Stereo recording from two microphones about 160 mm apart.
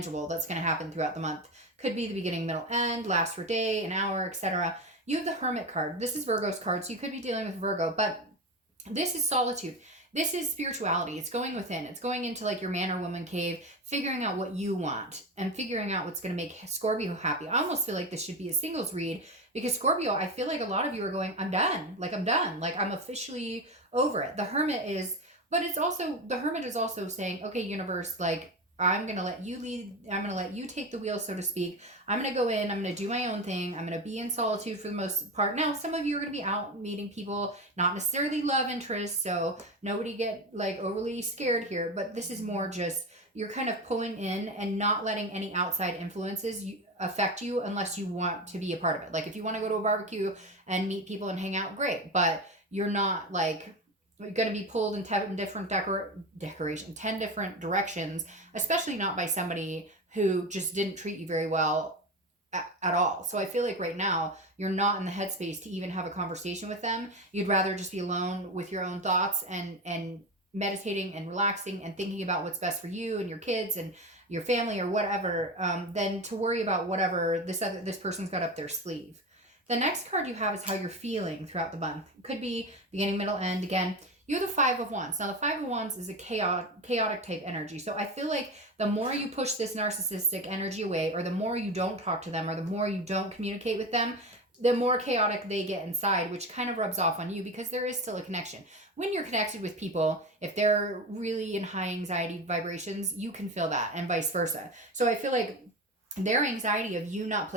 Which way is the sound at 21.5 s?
45° right (ahead or behind).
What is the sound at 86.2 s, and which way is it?
Speech, 45° right (ahead or behind).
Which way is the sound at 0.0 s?
45° right (ahead or behind).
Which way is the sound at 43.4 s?
45° right (ahead or behind).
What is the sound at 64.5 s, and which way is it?
Speech, 45° right (ahead or behind).